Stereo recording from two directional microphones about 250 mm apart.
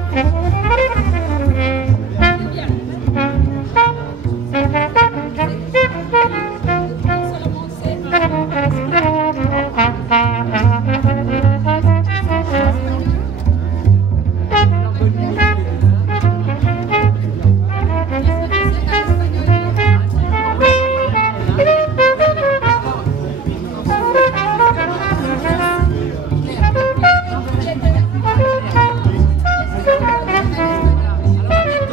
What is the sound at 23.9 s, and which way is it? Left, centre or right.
Music, left.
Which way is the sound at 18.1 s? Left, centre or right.
Left.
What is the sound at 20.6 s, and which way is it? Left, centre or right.
Music, left.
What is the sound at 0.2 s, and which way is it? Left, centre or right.
Music, left.